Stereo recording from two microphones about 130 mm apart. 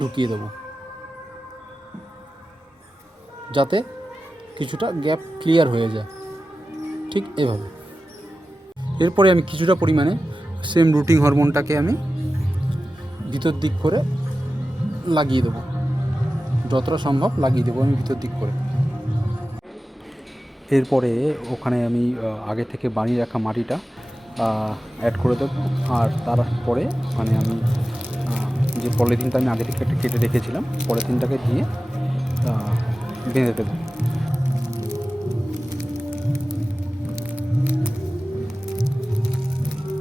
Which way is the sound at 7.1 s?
40° right (ahead or behind).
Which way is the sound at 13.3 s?
35° right (ahead or behind).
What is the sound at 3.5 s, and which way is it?
A man's voice, 40° right (ahead or behind).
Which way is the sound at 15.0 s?
35° right (ahead or behind).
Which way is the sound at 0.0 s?
35° right (ahead or behind).